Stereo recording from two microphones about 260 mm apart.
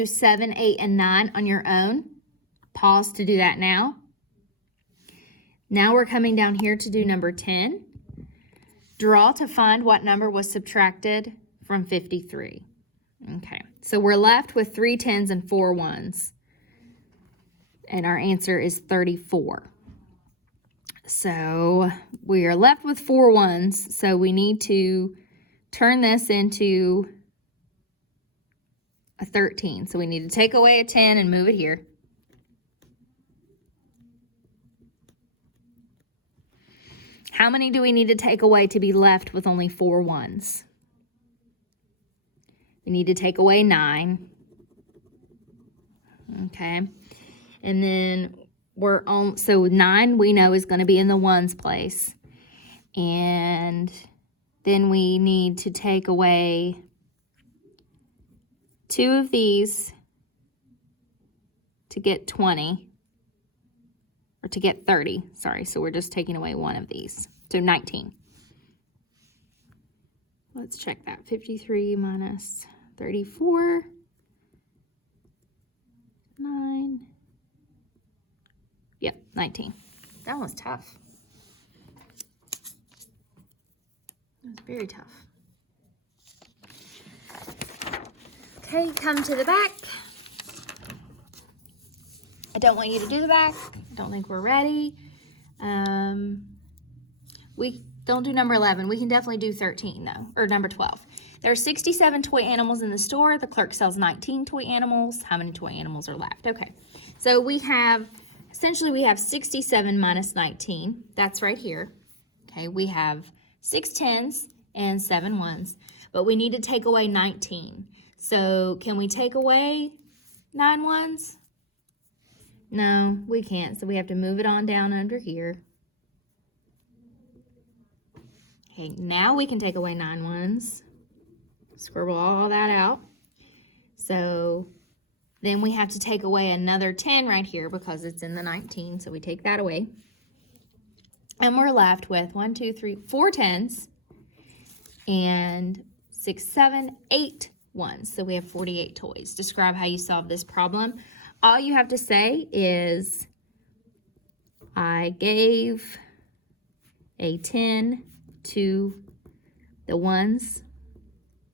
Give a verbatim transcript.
seven, eight, and nine on your own. Pause to do that now. Now we're coming down here to do number ten. Draw to find what number was subtracted from fifty-three. Okay, so we're left with three tens and four ones. And our answer is thirty-four. So we are left with four ones, so we need to turn this into a thirteen. So we need to take away a ten and move it here. How many do we need to take away to be left with only four ones? We need to take away nine. Okay. And then we're on, so nine we know is going to be in the ones place. And then we need to take away two of these to get twenty, or to get thirty, sorry. So we're just taking away one of these, so nineteen. Let's check that, fifty-three minus thirty-four, nine. Yep, nineteen. That one was tough. It was very tough. Okay, come to the back. I don't want you to do the back. I don't think we're ready. Um, we don't do number eleven. We can definitely do thirteen though, or number twelve. There are sixty-seven toy animals in the store. The clerk sells nineteen toy animals. How many toy animals are left? Okay, so we have, essentially we have sixty-seven minus nineteen. That's right here. Okay, we have six tens and seven ones, but we need to take away nineteen. So can we take away nine ones? No, we can't. So we have to move it on down under here. Okay, now we can take away nine ones. Scribble all that out. So then we have to take away another ten right here because it's in the nineteen. So we take that away. And we're left with one, two, three, four tens and six, seven, eight ones. So we have forty-eight toys. Describe how you solve this problem. All you have to say is, I gave a ten to the ones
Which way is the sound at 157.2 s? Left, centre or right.
Left.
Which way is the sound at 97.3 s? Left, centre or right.
Left.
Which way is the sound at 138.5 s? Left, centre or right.
Centre.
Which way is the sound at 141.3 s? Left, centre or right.
Left.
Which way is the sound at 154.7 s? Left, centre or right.
Left.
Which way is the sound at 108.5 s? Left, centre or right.
Left.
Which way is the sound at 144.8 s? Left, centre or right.
Centre.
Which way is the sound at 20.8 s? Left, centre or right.
Left.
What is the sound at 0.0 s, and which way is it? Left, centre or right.
A woman's voice, left.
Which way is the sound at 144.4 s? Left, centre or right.
Left.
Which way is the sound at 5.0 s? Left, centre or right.
Left.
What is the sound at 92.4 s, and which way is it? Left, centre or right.
A woman's voice, left.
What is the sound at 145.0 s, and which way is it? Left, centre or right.
A woman's voice, left.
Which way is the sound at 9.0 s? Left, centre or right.
Left.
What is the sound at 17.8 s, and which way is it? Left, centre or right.
A woman's voice, left.